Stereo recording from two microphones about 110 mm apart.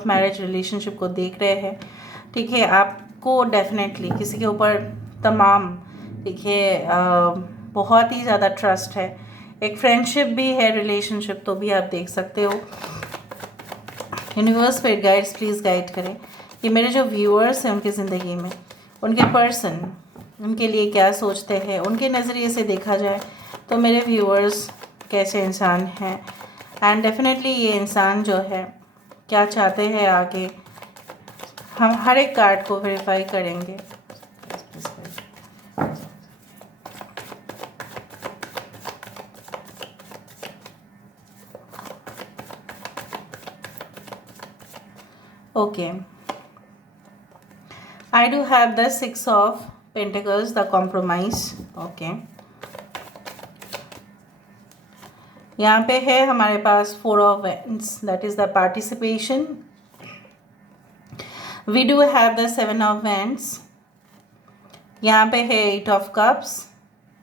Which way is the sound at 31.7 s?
30° left (ahead or behind).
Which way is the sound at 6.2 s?
40° left (ahead or behind).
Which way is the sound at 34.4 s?
5° left (ahead or behind).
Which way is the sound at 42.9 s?
10° left (ahead or behind).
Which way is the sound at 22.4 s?
40° left (ahead or behind).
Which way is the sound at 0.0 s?
30° left (ahead or behind).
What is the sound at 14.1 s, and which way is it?
Speech, 40° left (ahead or behind).